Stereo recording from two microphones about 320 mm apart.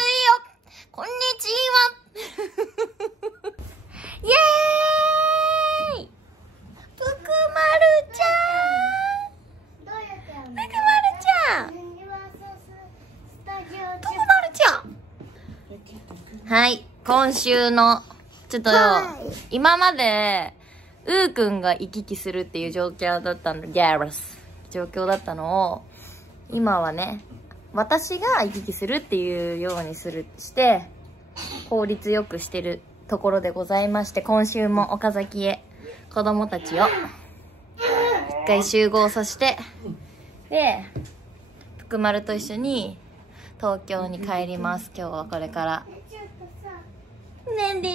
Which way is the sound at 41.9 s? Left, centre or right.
Centre.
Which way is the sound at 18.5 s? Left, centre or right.
Centre.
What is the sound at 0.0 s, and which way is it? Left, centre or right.
Child singing, centre.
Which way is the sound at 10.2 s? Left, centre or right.
Centre.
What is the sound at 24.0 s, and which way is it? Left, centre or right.
A woman's voice, centre.